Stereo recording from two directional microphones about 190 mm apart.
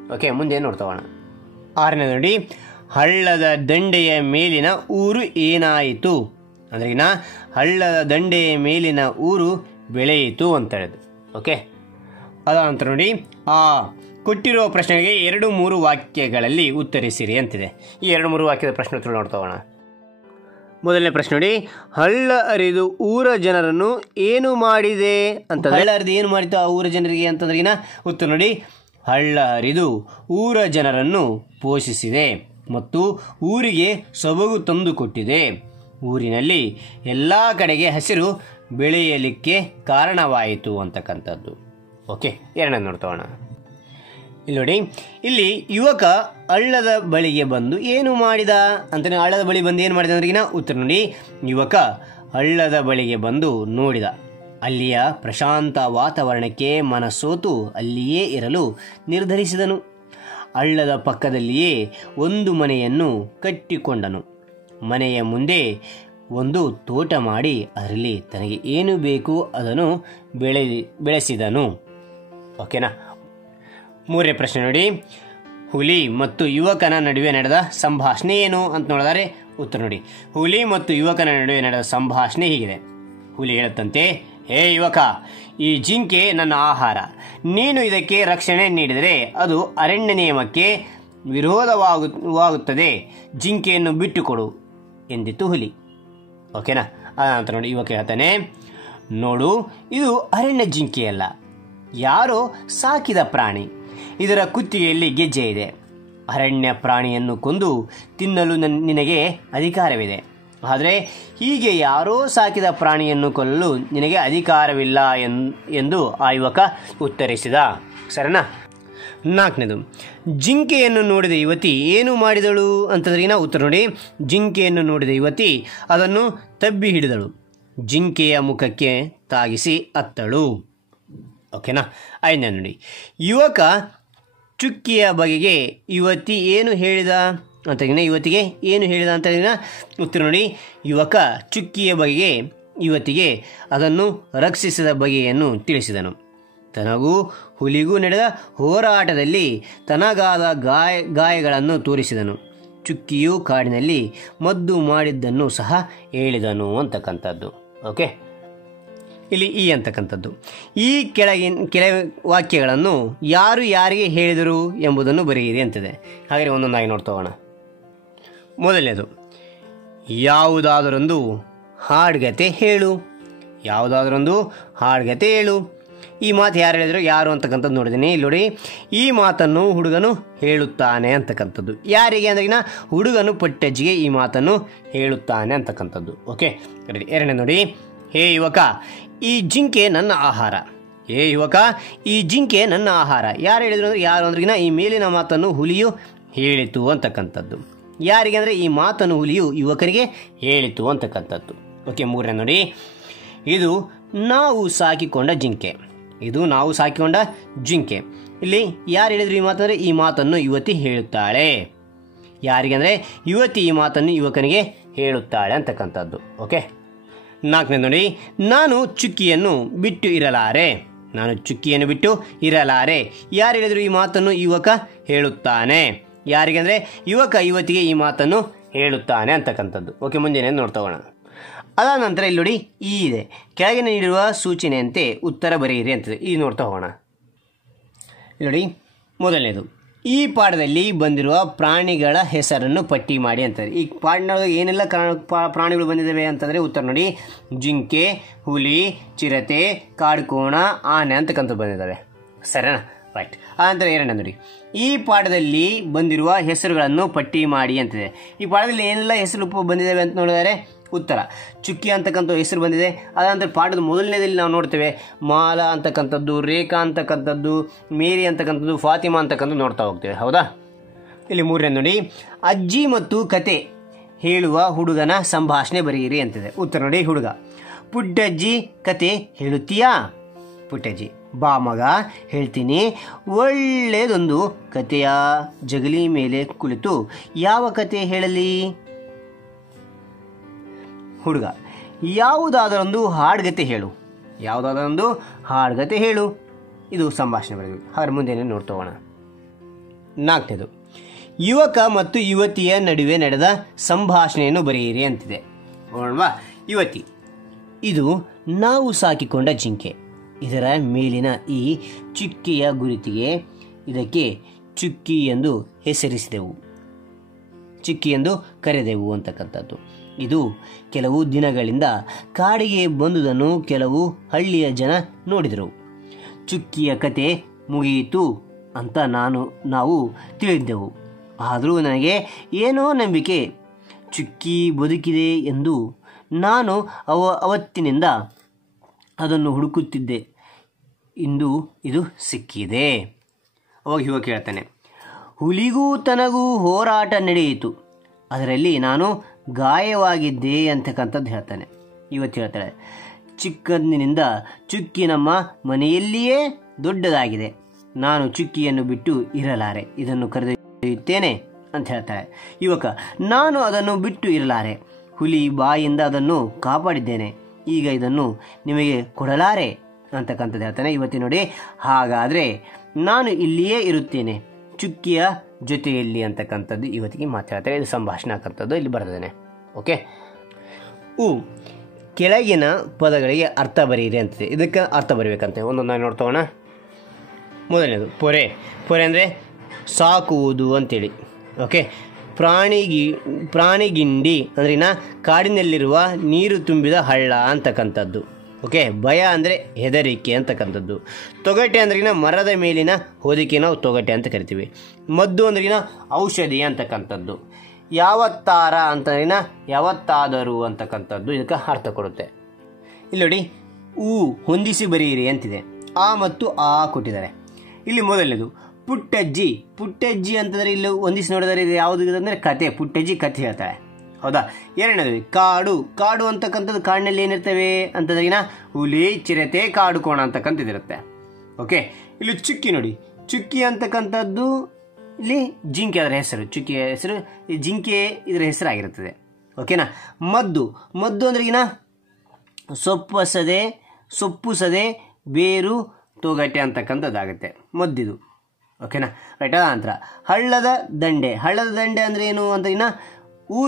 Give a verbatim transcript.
Okay, ಮುಂದೆ ನೋಡ್ತೋಣ. ಆರನೇ ನೋಡಿ, ಹಳ್ಳದ ದಂಡೆಯ ಮೇಲಿನ ಊರು ಏನಾಯಿತು ಅಂದ್ರೆ ಈಗ ಹಳ್ಳದ ದಂಡೆಯ ಮೇಲಿನ ಊರು ಬೆಳೆಯಿತು ಅಂತ ಹೇಳಿದ್ರು. ಓಕೆ, ಅದ ನಂತರ ನೋಡಿ, ಆ ಕೊಟ್ಟಿರೋ ಪ್ರಶ್ನೆಗೆ ಎರಡು ಮೂರು ವಾಕ್ಯಗಳಲ್ಲಿ ಉತ್ತರಿಸಿರಿ ಅಂತಿದೆ. ಈ ಎರಡು ಮೂರು ವಾಕ್ಯದ ಪ್ರಶ್ನೆ ಉತ್ತರ ನೋಡ್ತೋಣ. ಮೊದಲನೇ ಪ್ರಶ್ನೆ ನೋಡಿ, ಹಳ್ಳ ಹರಿದು ಊರ ಜನರನ್ನು ಏನು ಮಾಡಿದೆ ಅಂತ. ಹಳ್ಳ ಹರಿದು ಏನು ಮಾಡಿತು ಆ ಊರ ಜನರಿಗೆ ಅಂತಂದ್ರಿಗಿನ ಉತ್ತರ ನೋಡಿ, ಹಳ್ಳ ಹರಿದು ಊರ ಜನರನ್ನು ಪೋಷಿಸಿದೆ ಮತ್ತು ಊರಿಗೆ ಸೊಬಗು ತಂದು ಕೊಟ್ಟಿದೆ. ಊರಿನಲ್ಲಿ ಎಲ್ಲ ಕಡೆಗೆ ಹಸಿರು ಬೆಳೆಯಲಿಕ್ಕೆ ಕಾರಣವಾಯಿತು ಅಂತಕ್ಕಂಥದ್ದು. ಓಕೆ, ಎರಡನೇ ನೋಡ್ತೋಣ. ಇಲ್ಲಿ ನೋಡಿ, ಇಲ್ಲಿ ಯುವಕ ಹಳ್ಳದ ಬಳಿಗೆ ಬಂದು ಏನು ಮಾಡಿದ ಅಂತ. ಹಳ್ಳದ ಬಳಿ ಬಂದು ಏನು ಮಾಡಿದ ಅಂದ್ರಿಗಿನ ಉತ್ತರ ನೋಡಿ, ಯುವಕ ಹಳ್ಳದ ಬಳಿಗೆ ಬಂದು ನೋಡಿದ. ಅಲ್ಲಿಯ ಪ್ರಶಾಂತ ವಾತಾವರಣಕ್ಕೆ ಮನಸೋತು ಅಲ್ಲಿಯೇ ಇರಲು ನಿರ್ಧರಿಸಿದನು. ಹಳ್ಳದ ಪಕ್ಕದಲ್ಲಿಯೇ ಒಂದು ಮನೆಯನ್ನು ಕಟ್ಟಿಕೊಂಡನು. ಮನೆಯ ಮುಂದೆ ಒಂದು ತೋಟ ಮಾಡಿ ಅದರಲ್ಲಿ ತನಗೆ ಏನು ಬೇಕು ಅದನ್ನು ಬೆಳೆ ಬೆಳೆಸಿದನು. ಓಕೆನಾ. ಮೂರನೇ ಪ್ರಶ್ನೆ ನೋಡಿ, ಹುಲಿ ಮತ್ತು ಯುವಕನ ನಡುವೆ ನಡೆದ ಸಂಭಾಷಣೆ ಏನು ಅಂತ ನೋಡಿದರೆ ಉತ್ತರ ನೋಡಿ, ಹುಲಿ ಮತ್ತು ಯುವಕನ ನಡುವೆ ನಡೆದ ಸಂಭಾಷಣೆ ಹೀಗಿದೆ. ಹುಲಿ ಹೇಳುತ್ತಂತೆ, ಹೇ ಯುವಕ, ಈ ಜಿಂಕೆ ನನ್ನ ಆಹಾರ. ನೀನು ಇದಕ್ಕೆ ರಕ್ಷಣೆ ನೀಡಿದರೆ ಅದು ಅರಣ್ಯ ನಿಯಮಕ್ಕೆ ವಿರೋಧವಾಗುತ್ತದೆ. ಜಿಂಕೆಯನ್ನು ಬಿಟ್ಟುಕೊಡು ಎಂದಿತ್ತು ಹುಲಿ. ಓಕೆನಾ. ಅಂತ ನೋಡಿ, ಯುವಕ ಹೇಳ್ತಾನೆ, ನೋಡು, ಇದು ಅರಣ್ಯ ಜಿಂಕೆಯಲ್ಲ, ಯಾರೋ ಸಾಕಿದ ಪ್ರಾಣಿ. ಇದರ ಕುತ್ತಿಗೆಯಲ್ಲಿ ಗೆಜ್ಜೆ ಇದೆ. ಅರಣ್ಯ ಪ್ರಾಣಿಯನ್ನು ಕೊಂದು ತಿನ್ನಲು ನಿನಗೆ ಅಧಿಕಾರವಿದೆ. ಆದರೆ ಹೀಗೆ ಯಾರೋ ಸಾಕಿದ ಪ್ರಾಣಿಯನ್ನು ಕೊಲ್ಲಲು ನಿನಗೆ ಅಧಿಕಾರವಿಲ್ಲ ಎಂದು ಆ ಯುವಕ ಉತ್ತರಿಸಿದ. ಸರಿನಾ. ನಾಲ್ಕನೇದು, ಜಿಂಕೆಯನ್ನು ನೋಡಿದ ಯುವತಿ ಏನು ಮಾಡಿದಳು ಅಂತಂದ್ರಿನ ಉತ್ತರ ನೋಡಿ, ಜಿಂಕೆಯನ್ನು ನೋಡಿದ ಯುವತಿ ಅದನ್ನು ತಬ್ಬಿ ಹಿಡಿದಳು. ಜಿಂಕೆಯ ಮುಖಕ್ಕೆ ತಾಗಿಸಿ ಅತ್ತಳು. ಓಕೆನಾ. ಐದನೇ ನೋಡಿ, ಯುವಕ ಚುಕ್ಕಿಯ ಬಗೆಗೆ ಯುವತಿ ಏನು ಹೇಳಿದ ಅಂತ. ಯುವತಿಗೆ ಏನು ಹೇಳಿದ ಅಂತ ಉತ್ತರ ನೋಡಿ, ಯುವಕ ಚುಕ್ಕಿಯ ಬಗೆಗೆ ಯುವತಿಗೆ ಅದನ್ನು ರಕ್ಷಿಸಿದ ಬಗೆಯನ್ನು ತಿಳಿಸಿದನು. ತನಗೂ ಹುಲಿಗೂ ನಡೆದ ಹೋರಾಟದಲ್ಲಿ ತನಗಾದ ಗಾಯ ಗಾಯಗಳನ್ನು ತೋರಿಸಿದನು. ಚುಕ್ಕಿಯು ಕಾಡಿನಲ್ಲಿ ಮದ್ದು ಮಾಡಿದ್ದನ್ನು ಸಹ ಹೇಳಿದನು ಅಂತಕ್ಕಂಥದ್ದು. ಓಕೆ, ಇಲ್ಲಿ ಈ ಅಂತಕ್ಕಂಥದ್ದು. ಈ ಕೆಳಗಿನ ಕೆಲ ವಾಕ್ಯಗಳನ್ನು ಯಾರು ಯಾರಿಗೆ ಹೇಳಿದರು ಎಂಬುದನ್ನು ಬರೆಯಿರಿ ಅಂತಿದೆ. ಹಾಗೆ ಒಂದೊಂದಾಗಿ ನೋಡ್ತೋಗೋಣ. ಮೊದಲನೇದು, ಯಾವುದಾದರೊಂದು ಹಾಡುಗತೆ ಹೇಳು. ಯಾವುದಾದರೊಂದು ಹಾಡುಗತೆ ಹೇಳು. ಈ ಮಾತು ಯಾರು ಹೇಳಿದ್ರು, ಯಾರು ಅಂತಕ್ಕಂಥದ್ದು ನೋಡಿದ್ದೀನಿ. ಇಲ್ಲಿ ನೋಡಿ, ಈ ಮಾತನ್ನು ಹುಡುಗನು ಹೇಳುತ್ತಾನೆ ಅಂತಕ್ಕಂಥದ್ದು. ಯಾರಿಗೆ ಅಂದ್ರಿಗಿನ ಹುಡುಗನು ಪಟ್ಟಜ್ಜಿಗೆ ಈ ಮಾತನ್ನು ಹೇಳುತ್ತಾನೆ ಅಂತಕ್ಕಂಥದ್ದು. ಓಕೆ, ಎರಡನೇ ನೋಡಿ, ಹೇ ಯುವಕ, ಈ ಜಿಂಕೆ ನನ್ನ ಆಹಾರ. ಹೇ ಯುವಕ, ಈ ಜಿಂಕೆ ನನ್ನ ಆಹಾರ. ಯಾರು ಹೇಳಿದ್ರು ಅಂದ್ರೆ ಯಾರು ಅಂದ್ರಿಗಿನ ಈ ಮೇಲಿನ ಮಾತನ್ನು ಹುಲಿಯು ಹೇಳಿತು ಅಂತಕ್ಕಂಥದ್ದು. ಯಾರಿಗೆ ಅಂದರೆ ಈ ಮಾತನ್ನು ಹುಲಿಯು ಯುವಕರಿಗೆ ಹೇಳಿತು ಅಂತಕ್ಕಂಥದ್ದು. ಓಕೆ, ಮೂರನೇ ನೋಡಿ, ಇದು ನಾವು ಸಾಕಿಕೊಂಡ ಜಿಂಕೆ. ಇದು ನಾವು ಸಾಕಿಕೊಂಡ ಜಿಂಕೆ. ಇಲ್ಲಿ ಯಾರು ಹೇಳಿದ್ರು ಈ ಮಾತಂದರೆ ಈ ಮಾತನ್ನು ಯುವತಿ ಹೇಳುತ್ತಾಳೆ. ಯಾರಿಗೆ ಅಂದರೆ ಯುವತಿ ಈ ಮಾತನ್ನು ಯುವಕನಿಗೆ ಹೇಳುತ್ತಾಳೆ ಅಂತಕ್ಕಂಥದ್ದು. ಓಕೆ, ನಾಲ್ಕನೇ ನೋಡಿ, ನಾನು ಚುಕ್ಕಿಯನ್ನು ಬಿಟ್ಟು ಇರಲಾರೆ. ನಾನು ಚುಕ್ಕಿಯನ್ನು ಬಿಟ್ಟು ಇರಲಾರೆ. ಯಾರು ಹೇಳಿದ್ರು ಈ ಮಾತನ್ನು ಯುವಕ ಹೇಳುತ್ತಾನೆ. ಯಾರಿಗೆ ಅಂದರೆ ಯುವಕ ಯುವತಿಗೆ ಈ ಮಾತನ್ನು ಹೇಳುತ್ತಾನೆ ಅಂತಕ್ಕಂಥದ್ದು. ಓಕೆ, ಮುಂದಿನ ನೋಡ್ತೋಗೋಣ. ಅದಾದ ನಂತರ ಇಲ್ಲಿ ನೋಡಿ, ಈ ಇದೆ. ಕೆಳಗೆ ನೀಡಿರುವ ಸೂಚನೆಯಂತೆ ಉತ್ತರ ಬರೆಯಿರಿ ಅಂತದೆ. ಈ ನೋಡ್ತಾ ಹೋಗೋಣ. ನೋಡಿ ಮೊದಲನೇದು, ಈ ಪಾಠದಲ್ಲಿ ಬಂದಿರುವ ಪ್ರಾಣಿಗಳ ಹೆಸರನ್ನು ಪಟ್ಟಿ ಮಾಡಿ ಅಂತಾರೆ. ಈ ಪಾಠದೊಳಗೆ ಏನೆಲ್ಲ ಪ್ರಾಣಿಗಳು ಬಂದಿದ್ದಾವೆ ಅಂತಂದರೆ ಉತ್ತರ ನೋಡಿ, ಜಿಂಕೆ, ಹುಲಿ, ಚಿರತೆ, ಕಾಡುಕೋಣ, ಆನೆ ಅಂತಕ್ಕಂಥ ಬಂದಿದ್ದಾವೆ. ಸರಿನಾ? ರೈಟ್. ಆನಂತರ ಎರಡನೇ ನೋಡಿ, ಈ ಪಾಠದಲ್ಲಿ ಬಂದಿರುವ ಹೆಸರುಗಳನ್ನು ಪಟ್ಟಿ ಮಾಡಿ ಅಂತಿದೆ. ಈ ಪಾಠದಲ್ಲಿ ಏನೆಲ್ಲ ಹೆಸರು ಬಂದಿದ್ದಾವೆ ಅಂತ ನೋಡಿದರೆ ಉತ್ತರ ಚುಕ್ಕಿ ಅಂತಕ್ಕಂಥ ಹೆಸರು ಬಂದಿದೆ. ಅದಾನಂತರ ಪಾಠದ ಮೊದಲನೇದಲ್ಲಿ ನಾವು ನೋಡ್ತೇವೆ ಮಾಲಾ ಅಂತಕ್ಕಂಥದ್ದು, ರೇಖಾ ಅಂತಕ್ಕಂಥದ್ದು, ಮೇರಿ ಅಂತಕ್ಕಂಥದ್ದು, ಫಾತಿಮಾ ಅಂತಕ್ಕಂಥದ್ದು ನೋಡ್ತಾ ಹೋಗ್ತೇವೆ. ಹೌದಾ? ಇಲ್ಲಿ ಮೂರನೇ ನೋಡಿ, ಅಜ್ಜಿ ಮತ್ತು ಕತೆ ಹೇಳುವ ಹುಡುಗನ ಸಂಭಾಷಣೆ ಬರೆಯಿರಿ ಅಂತಿದೆ. ಉತ್ತರ ನೋಡಿ, ಹುಡುಗ. ಪುಟ್ಟಜ್ಜಿ ಕತೆ ಹೇಳುತ್ತೀಯಾ? ಪುಟ್ಟಜ್ಜಿ. ಬಾ ಮಗ ಹೇಳ್ತೀನಿ, ಒಳ್ಳೆಯದೊಂದು ಕತೆಯ ಜಗಲಿ ಮೇಲೆ ಕುಳಿತು ಯಾವ ಕತೆ ಹೇಳಲಿ? ಹುಡುಗ. ಯಾವುದಾದರೊಂದು ಹಾಡುಗತೆ ಹೇಳು. ಯಾವುದಾದರೊಂದು ಹಾಡುಗತೆ ಹೇಳು. ಇದು ಸಂಭಾಷಣೆ ಬರೆದು. ಹಾಗಾದ್ರೆ ಮುಂದೆ ನೋಡ್ತೋಗೋಣ. ನಾಲ್ಕನೇದು, ಯುವಕ ಮತ್ತು ಯುವತಿಯ ನಡುವೆ ನಡೆದ ಸಂಭಾಷಣೆಯನ್ನು ಬರೆಯಿರಿ ಅಂತಿದೆ. ನೋಡೋಣವಾ? ಯುವತಿ. ಇದು ನಾವು ಸಾಕಿಕೊಂಡ ಜಿಂಕೆ. ಇದರ ಮೇಲಿನ ಈ ಚುಕ್ಕಿಯ ಗುರುತಿಗೆ ಇದಕ್ಕೆ ಚುಕ್ಕಿ ಎಂದು ಹೆಸರಿಸಿದೆವು, ಚುಕ್ಕಿ ಎಂದು ಕರೆದೆವು ಅಂತಕ್ಕಂಥದ್ದು. ಇದು ಕೆಲವು ದಿನಗಳಿಂದ ಕಾಡಿಗೆ ಬಂದುದನ್ನು ಕೆಲವು ಹಳ್ಳಿಯ ಜನ ನೋಡಿದರು. ಚುಕ್ಕಿಯ ಕತೆ ಮುಗಿಯಿತು ಅಂತ ನಾನು ನಾವು ತಿಳಿದೆವು. ಆದರೂ ನನಗೆ ಏನೋ ನಂಬಿಕೆ, ಚುಕ್ಕಿ ಬದುಕಿದೆ ಎಂದು. ನಾನು ಅವ ಅವತ್ತಿನಿಂದ ಅದನ್ನು ಹುಡುಕುತ್ತಿದ್ದೆ. ಇಂದು ಇದು ಸಿಕ್ಕಿದೆ. ಅವಾಗ ಯುವಕ ಹೇಳ್ತಾನೆ, ಹುಲಿಗೂ ತನಗೂ ಹೋರಾಟ ನಡೆಯಿತು, ಅದರಲ್ಲಿ ನಾನು ಗಾಯವಾಗಿದ್ದೆ ಅಂತಕ್ಕಂಥದ್ದು ಹೇಳ್ತಾನೆ. ಇವತ್ತು ಹೇಳ್ತಾಳೆ, ಚಿಕ್ಕಂದಿನಿಂದ ಚುಕ್ಕಿ ನಮ್ಮ ಮನೆಯಲ್ಲಿಯೇ ದೊಡ್ಡದಾಗಿದೆ. ನಾನು ಚುಕ್ಕಿಯನ್ನು ಬಿಟ್ಟು ಇರಲಾರೆ, ಇದನ್ನು ಕರೆದೊಯ್ಯುತ್ತೇನೆ ಅಂತ ಹೇಳ್ತಾಳೆ. ಯುವಕ. ನಾನು ಅದನ್ನು ಬಿಟ್ಟು ಇರಲಾರೆ. ಹುಲಿ ಬಾಯಿಂದ ಅದನ್ನು ಕಾಪಾಡಿದ್ದೇನೆ. ಈಗ ಇದನ್ನು ನಿಮಗೆ ಕೊಡಲಾರೆ ಅಂತಕ್ಕಂಥದ್ದು ಹೇಳ್ತಾನೆ. ಇವತ್ತಿ ನೋಡಿ, ಹಾಗಾದರೆ ನಾನು ಇಲ್ಲಿಯೇ ಇರುತ್ತೇನೆ ಚುಕ್ಕಿಯ ಜೊತೆಯಲ್ಲಿ ಅಂತಕ್ಕಂಥದ್ದು ಇವತ್ತಿಗೆ ಮಾತಾಡ್ತಾರೆ. ಇದು ಸಂಭಾಷಣೆ ಹಾಕಂಥದ್ದು ಇಲ್ಲಿ ಬರ್ತದೇನೆ. ಓಕೆ. ಉ ಕೆಳಗಿನ ಪದಗಳಿಗೆ ಅರ್ಥ ಬರೀರಿ ಅಂತಿದೆ. ಇದಕ್ಕೆ ಅರ್ಥ ಬರೀಬೇಕಂತೆ. ಒಂದೊಂದಾಗಿ ನೋಡ್ತೋಣ. ಮೊದಲನೇದು ಪೊರೆ. ಪೊರೆ ಅಂದರೆ ಸಾಕುವುದು ಅಂತೇಳಿ. ಓಕೆ. ಪ್ರಾಣಿಗಿ ಪ್ರಾಣಿಗಿಂಡಿ ಅಂದ್ರೆ ಇನ್ನು ಕಾಡಿನಲ್ಲಿರುವ ನೀರು ತುಂಬಿದ ಹಳ್ಳ ಅಂತಕ್ಕಂಥದ್ದು. ಓಕೆ. ಭಯ ಅಂದರೆ ಹೆದರಿಕೆ ಅಂತಕ್ಕಂಥದ್ದು. ತೊಗಟೆ ಅಂದ್ರಿನ ಮರದ ಮೇಲಿನ ಹೊದಿಕೆ ನಾವು ತೊಗಟೆ ಅಂತ ಕರಿತೀವಿ. ಮದ್ದು ಅಂದ್ರಿನ ಔಷಧಿ ಅಂತಕ್ಕಂಥದ್ದು. ಯಾವತ್ತಾರ ಅಂತಂದ್ರಿನ ಯಾವತ್ತಾದರೂ ಅಂತಕ್ಕಂಥದ್ದು ಇದಕ್ಕೆ ಅರ್ಥ ಕೊಡುತ್ತೆ. ಇಲ್ಲಿ ನೋಡಿ, ಊ ಹೊಂದಿಸಿ ಬರೀರಿ ಅಂತಿದೆ. ಆ ಮತ್ತು ಆ ಕೊಟ್ಟಿದ್ದಾರೆ. ಇಲ್ಲಿ ಮೊದಲನೇದು ಪುಟ್ಟಜ್ಜಿ. ಪುಟ್ಟಜ್ಜಿ ಅಂತಂದರೆ ಇಲ್ಲಿ ಹೊಂದಿಸಿ ನೋಡಿದರೆ ಇದು ಯಾವುದು ಅಂದರೆ ಕತೆ. ಪುಟ್ಟಜ್ಜಿ ಕತೆ ಹೇಳ್ತಾಳೆ. ಹೌದಾ? ಎರಡನೇದು ಕಾಡು. ಕಾಡು ಅಂತಕ್ಕಂಥದ್ದು ಕಾಡಿನಲ್ಲಿ ಏನಿರ್ತವೆ ಅಂತಂದ್ರೆ ಇನ್ನ ಹುಲಿ, ಚಿರತೆ, ಕಾಡು ಕೋಣ ಅಂತಕ್ಕಂಥದ್ದಿರುತ್ತೆ. ಓಕೆ. ಇಲ್ಲಿ ಚುಕ್ಕಿ ನೋಡಿ. ಚುಕ್ಕಿ ಅಂತಕ್ಕಂಥದ್ದು ಇಲ್ಲಿ ಜಿಂಕೆ ಅದರ ಹೆಸರು. ಚುಕ್ಕಿಯ ಹೆಸರು ಜಿಂಕೆ ಇದರ ಹೆಸರಾಗಿರುತ್ತದೆ. ಓಕೆನಾ? ಮದ್ದು. ಮದ್ದು ಅಂದ್ರೆ ಇನ್ನ ಸೊಪ್ಪಸದೆ ಸೊಪ್ಪುಸದೆ ಬೇರು ತೊಗಟೆ ಅಂತಕ್ಕಂಥದ್ದಾಗುತ್ತೆ ಮದ್ದಿದು. ಓಕೆನಾ? ರೈಟ್. ನಂತರ ಹಳ್ಳದ ದಂಡೆ. ಹಳ್ಳದ ದಂಡೆ ಅಂದ್ರೆ ಏನು ಅಂತ ಇನ್ನ ಊರು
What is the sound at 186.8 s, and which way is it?
Speech, 40° right (ahead or behind).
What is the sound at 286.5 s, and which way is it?
Speech, centre (ahead or behind).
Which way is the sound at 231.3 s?
Centre (ahead or behind).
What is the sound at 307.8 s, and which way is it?
Speech, 35° right (ahead or behind).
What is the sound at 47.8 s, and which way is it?
Speech, 40° right (ahead or behind).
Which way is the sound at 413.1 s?
25° right (ahead or behind).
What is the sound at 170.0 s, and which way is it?
Speech, 55° right (ahead or behind).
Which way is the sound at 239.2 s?
30° right (ahead or behind).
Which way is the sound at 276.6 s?
15° right (ahead or behind).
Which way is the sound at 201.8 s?
35° right (ahead or behind).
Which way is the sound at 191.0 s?
50° right (ahead or behind).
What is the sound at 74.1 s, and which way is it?
Speech, 35° right (ahead or behind).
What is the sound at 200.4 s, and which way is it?
Speech, 25° right (ahead or behind).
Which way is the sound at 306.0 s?
5° left (ahead or behind).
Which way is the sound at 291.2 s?
15° right (ahead or behind).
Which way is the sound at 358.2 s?
10° right (ahead or behind).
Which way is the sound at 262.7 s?
20° right (ahead or behind).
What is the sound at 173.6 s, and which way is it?
Speech, 45° right (ahead or behind).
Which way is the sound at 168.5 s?
50° right (ahead or behind).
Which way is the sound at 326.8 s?
10° right (ahead or behind).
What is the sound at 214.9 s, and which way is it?
Speech, 15° right (ahead or behind).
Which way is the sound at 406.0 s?
15° right (ahead or behind).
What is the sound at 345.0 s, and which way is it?
Speech, 10° right (ahead or behind).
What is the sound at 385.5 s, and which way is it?
Speech, 10° right (ahead or behind).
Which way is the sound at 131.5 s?
40° right (ahead or behind).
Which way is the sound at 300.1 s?
30° right (ahead or behind).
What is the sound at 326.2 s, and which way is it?
Music, 25° right (ahead or behind).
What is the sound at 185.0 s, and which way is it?
Speech, 30° right (ahead or behind).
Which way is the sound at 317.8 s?
40° right (ahead or behind).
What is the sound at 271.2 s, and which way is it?
A woman's voice, 15° right (ahead or behind).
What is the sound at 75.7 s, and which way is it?
Speech, 40° right (ahead or behind).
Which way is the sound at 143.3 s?
50° right (ahead or behind).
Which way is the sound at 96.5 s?
20° right (ahead or behind).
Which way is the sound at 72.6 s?
15° right (ahead or behind).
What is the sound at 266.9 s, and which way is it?
Speech, 10° right (ahead or behind).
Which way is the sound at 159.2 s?
45° right (ahead or behind).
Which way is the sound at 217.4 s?
40° right (ahead or behind).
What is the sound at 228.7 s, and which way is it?
Speech, 10° right (ahead or behind).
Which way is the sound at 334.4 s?
5° right (ahead or behind).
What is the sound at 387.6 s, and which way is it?
Speech, 40° right (ahead or behind).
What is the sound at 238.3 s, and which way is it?
Speech, 25° right (ahead or behind).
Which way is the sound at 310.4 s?
35° right (ahead or behind).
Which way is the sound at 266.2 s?
Centre (ahead or behind).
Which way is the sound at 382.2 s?
40° right (ahead or behind).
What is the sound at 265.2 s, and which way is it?
A woman's voice, 25° right (ahead or behind).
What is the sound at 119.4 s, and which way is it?
Speech, 50° right (ahead or behind).